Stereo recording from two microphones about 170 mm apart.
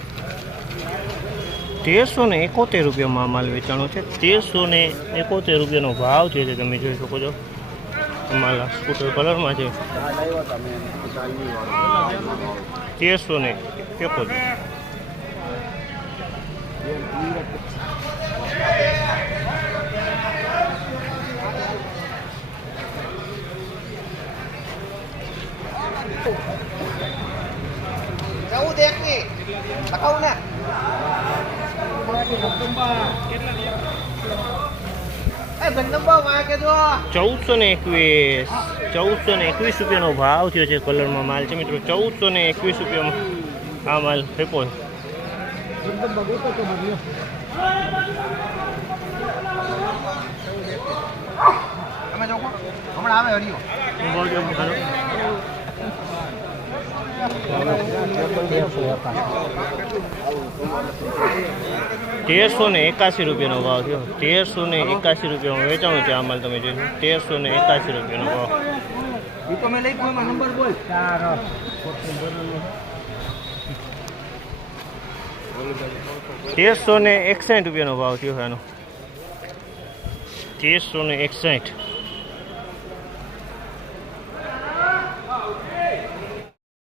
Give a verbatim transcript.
તેરસો ને એકોતેર રૂપિયામાં માલ વેચાણો છે. તેરસો ને એકોતેર રૂપિયાનો ભાવ છે જે તમે જોઈ શકો છો. માલ સ્કૂટર કલરમાં છે. તેરસો ને એકોતેર. ચૌદ એક ની લખાવું ને ચૌદસો ને એકવીસ ચૌદસો ને એકવીસ રૂપિયાનો ભાવ થયો છે. કલરમાં માલ છે મિત્રો. ચૌદસો ને એકવીસ રૂપિયામાં આ માલ ફેંકો. તેરસો ને એકાસી રૂપિયાનો ભાવ થયો. તેરસો ને એકાસી રૂપિયામાં વેચાણું છે આ માલ. તમે જોઈ તેરસો ને એકાસી રૂપિયાનો ભાવ. તેરસો ને એકસાઠ રૂપિયાનો ભાવ થયો આનો. તેરસો ને એકસાઠ.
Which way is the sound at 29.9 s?
20° left (ahead or behind).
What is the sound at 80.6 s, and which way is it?
Speech, 10° left (ahead or behind).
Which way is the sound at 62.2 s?
5° left (ahead or behind).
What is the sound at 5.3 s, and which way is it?
Speech, 30° left (ahead or behind).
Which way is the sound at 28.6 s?
45° left (ahead or behind).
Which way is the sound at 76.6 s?
10° left (ahead or behind).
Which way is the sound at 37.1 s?
5° left (ahead or behind).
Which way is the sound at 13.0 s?
5° left (ahead or behind).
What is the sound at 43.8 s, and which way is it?
Speech, 5° left (ahead or behind).